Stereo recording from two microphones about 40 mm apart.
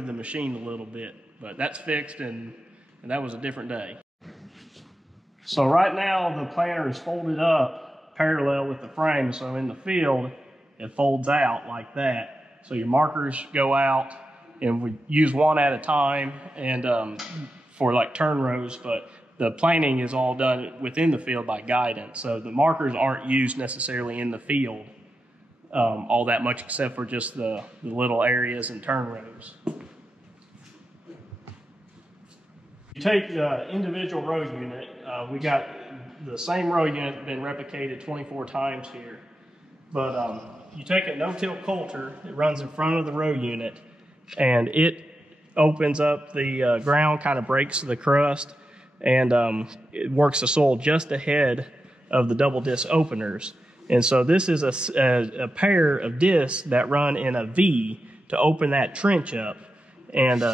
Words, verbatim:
the machine a little bit, but that's fixed, and, and that was a different day. So right now the planter is folded up parallel with the frame, so in the field it folds out like that. So your markers go out, and we use one at a time and um, for like turn rows, but the planing is all done within the field by guidance. So the markers aren't used necessarily in the field um, all that much, except for just the, the little areas and turn rows. You take the individual row unit, uh, we got the same row unit been replicated twenty-four times here. But um, you take a no-tilt coulter, it runs in front of the row unit, and it opens up the uh, ground, kind of breaks the crust, and um, it works the soil just ahead of the double disc openers. And so this is a, a, a pair of discs that run in a V to open that trench up. And uh,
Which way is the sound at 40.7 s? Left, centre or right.
Centre.